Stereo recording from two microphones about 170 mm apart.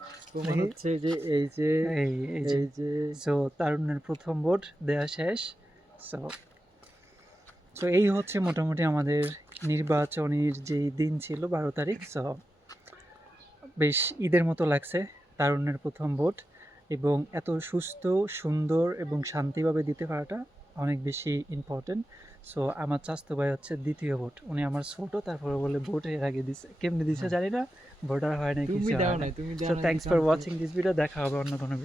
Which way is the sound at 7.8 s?
15° right (ahead or behind).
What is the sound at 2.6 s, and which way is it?
Speech, 20° right (ahead or behind).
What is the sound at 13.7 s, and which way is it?
Speech, 15° right (ahead or behind).